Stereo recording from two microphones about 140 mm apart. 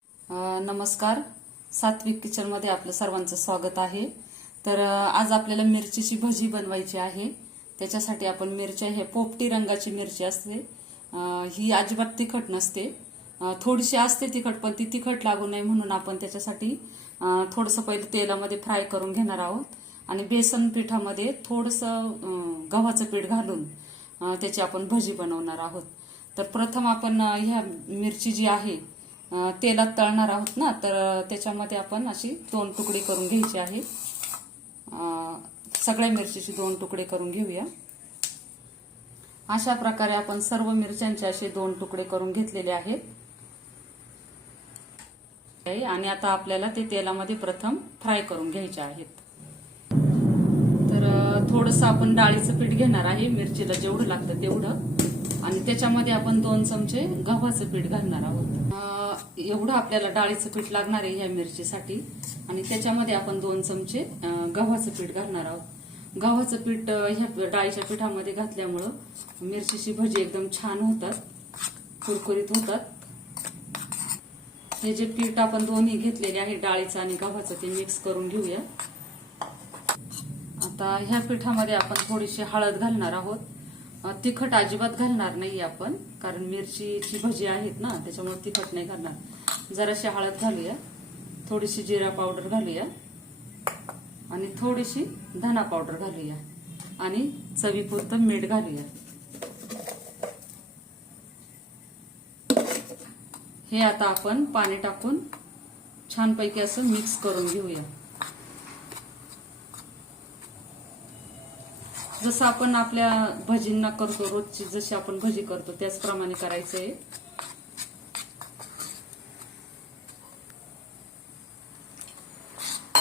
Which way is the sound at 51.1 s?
45° right (ahead or behind).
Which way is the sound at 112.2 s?
55° right (ahead or behind).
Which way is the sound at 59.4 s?
45° right (ahead or behind).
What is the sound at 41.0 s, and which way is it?
Speech, 20° right (ahead or behind).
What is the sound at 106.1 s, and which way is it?
Speech, 45° right (ahead or behind).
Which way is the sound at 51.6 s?
45° right (ahead or behind).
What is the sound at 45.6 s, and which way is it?
A woman's voice, 50° right (ahead or behind).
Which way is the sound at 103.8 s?
45° right (ahead or behind).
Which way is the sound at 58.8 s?
40° right (ahead or behind).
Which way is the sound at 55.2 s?
35° right (ahead or behind).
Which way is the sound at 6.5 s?
20° right (ahead or behind).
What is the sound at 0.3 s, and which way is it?
Speech, 15° right (ahead or behind).